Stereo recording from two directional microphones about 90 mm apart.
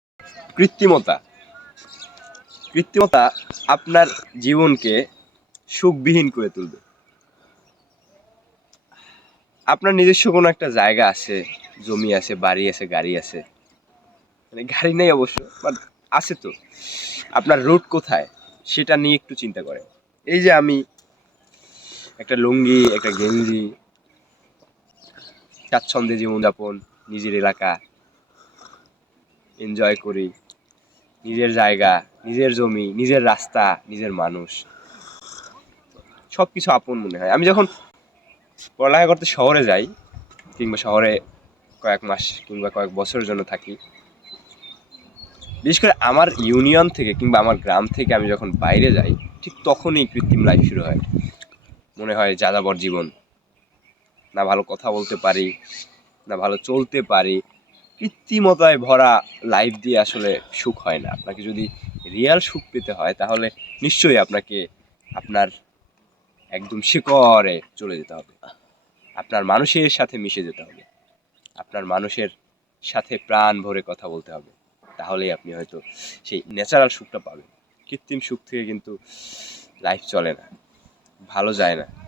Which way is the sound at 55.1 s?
25° left (ahead or behind).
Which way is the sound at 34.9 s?
35° left (ahead or behind).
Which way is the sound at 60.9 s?
40° left (ahead or behind).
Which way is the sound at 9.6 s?
30° left (ahead or behind).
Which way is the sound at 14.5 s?
35° left (ahead or behind).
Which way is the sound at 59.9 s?
50° left (ahead or behind).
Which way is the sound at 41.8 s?
40° left (ahead or behind).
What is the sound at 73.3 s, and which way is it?
Speech, 45° left (ahead or behind).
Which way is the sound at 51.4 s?
65° left (ahead or behind).